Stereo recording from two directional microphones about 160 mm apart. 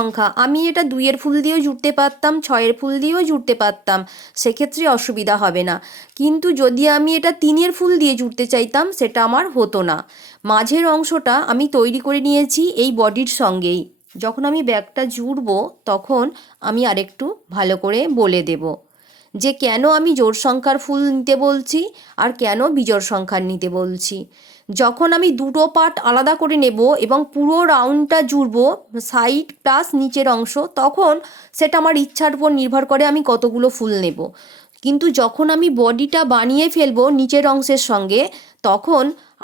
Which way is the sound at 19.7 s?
20° right (ahead or behind).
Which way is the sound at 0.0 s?
20° right (ahead or behind).